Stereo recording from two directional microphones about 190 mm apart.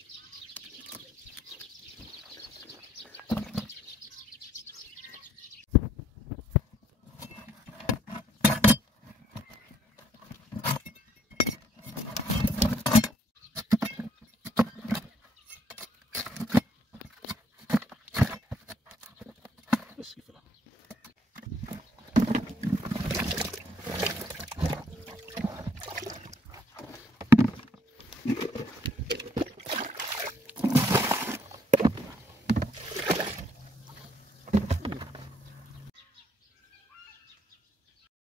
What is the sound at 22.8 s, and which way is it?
Liquid, 15° right (ahead or behind).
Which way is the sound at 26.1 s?
35° right (ahead or behind).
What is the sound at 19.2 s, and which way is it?
Horse, 10° right (ahead or behind).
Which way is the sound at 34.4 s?
35° right (ahead or behind).